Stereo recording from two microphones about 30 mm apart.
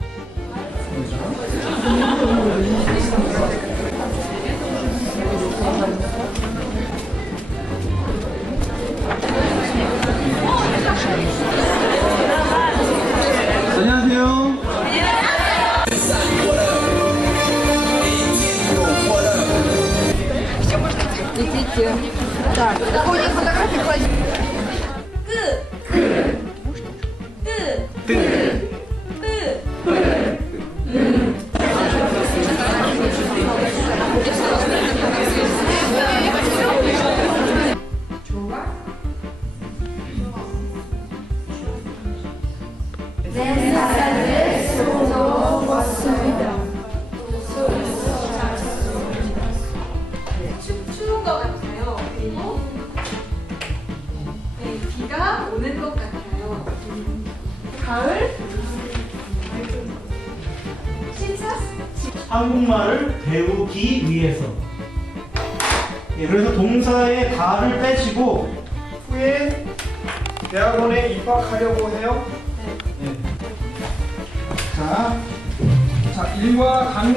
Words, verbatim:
안녕하세요. Идите. Так, какой фотографии хватит? К. Т. Т. 추운 것 같아요. 그리고 네, 비가 오는 것 같아요. 가을 신사스 한국말을 배우기 위해서. 예, 그래서 동사의 가를 빼시고 후에 대학원에 입학하려고 해요. 네. 네. 자, 자 일과 강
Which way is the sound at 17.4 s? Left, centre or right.
Right.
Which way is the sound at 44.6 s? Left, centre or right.
Centre.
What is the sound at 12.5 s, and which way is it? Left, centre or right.
Chatter, centre.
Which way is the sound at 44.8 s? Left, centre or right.
Centre.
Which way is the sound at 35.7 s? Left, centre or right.
Left.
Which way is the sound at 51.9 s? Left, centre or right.
Centre.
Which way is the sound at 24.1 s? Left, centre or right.
Right.